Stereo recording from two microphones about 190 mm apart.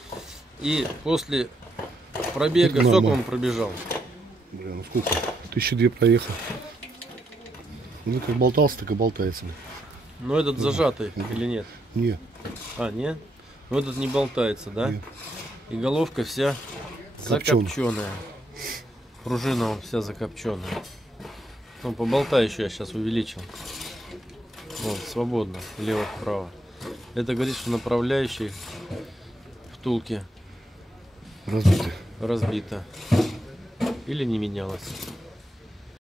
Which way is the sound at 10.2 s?
5° right (ahead or behind).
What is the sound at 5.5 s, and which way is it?
Speech, 55° right (ahead or behind).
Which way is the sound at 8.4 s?
50° right (ahead or behind).